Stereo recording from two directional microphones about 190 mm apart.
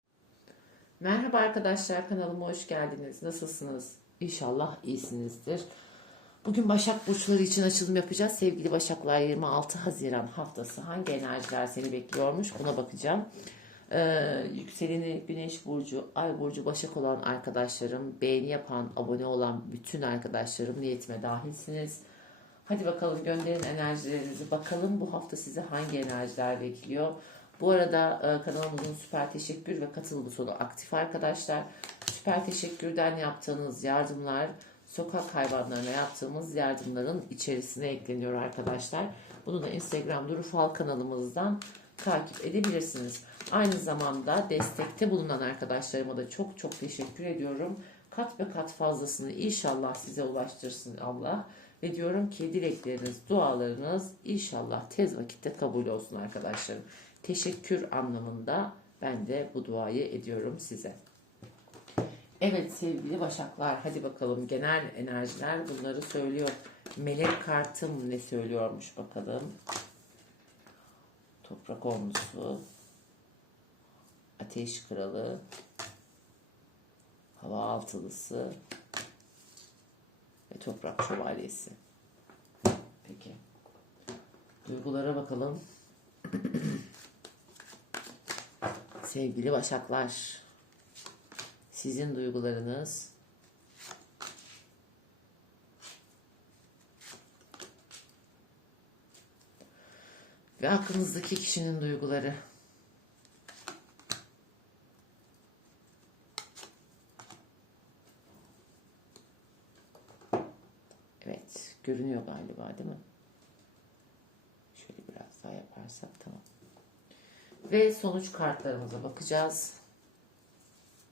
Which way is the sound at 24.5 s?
45° left (ahead or behind).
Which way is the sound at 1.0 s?
50° left (ahead or behind).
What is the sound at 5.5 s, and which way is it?
Speech, 25° left (ahead or behind).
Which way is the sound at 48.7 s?
50° left (ahead or behind).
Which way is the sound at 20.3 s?
45° left (ahead or behind).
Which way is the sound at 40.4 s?
50° left (ahead or behind).